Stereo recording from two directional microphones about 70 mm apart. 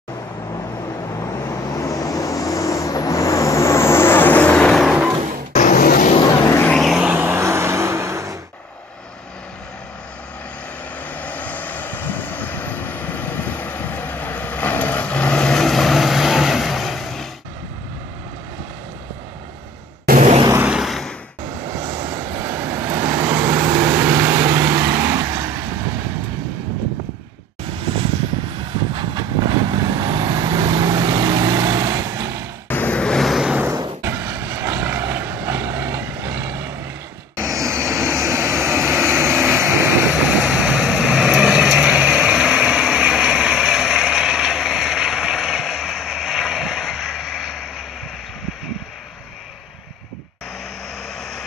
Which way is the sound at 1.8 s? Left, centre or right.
Left.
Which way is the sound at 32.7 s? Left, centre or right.
Left.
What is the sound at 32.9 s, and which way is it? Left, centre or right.
Vehicle, centre.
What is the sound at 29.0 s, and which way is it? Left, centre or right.
Vehicle, right.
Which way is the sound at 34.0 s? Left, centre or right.
Right.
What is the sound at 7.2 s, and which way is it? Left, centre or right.
Vehicle, right.